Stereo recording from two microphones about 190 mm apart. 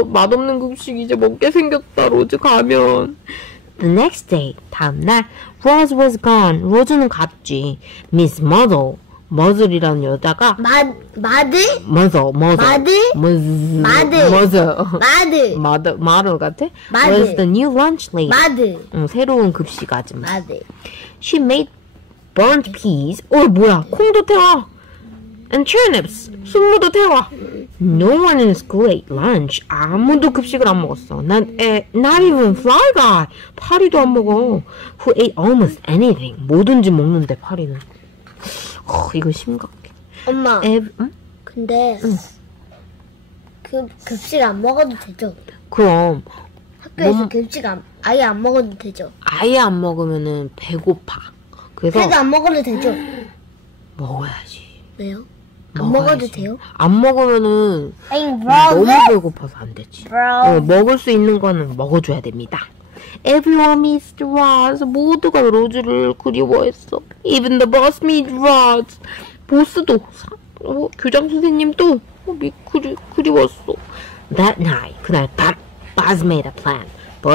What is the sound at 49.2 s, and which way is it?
A woman's voice, 25° left (ahead or behind).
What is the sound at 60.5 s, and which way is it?
A woman's voice, 45° left (ahead or behind).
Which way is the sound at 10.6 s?
70° left (ahead or behind).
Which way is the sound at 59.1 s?
50° left (ahead or behind).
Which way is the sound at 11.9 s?
40° left (ahead or behind).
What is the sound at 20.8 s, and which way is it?
A woman's voice, 40° left (ahead or behind).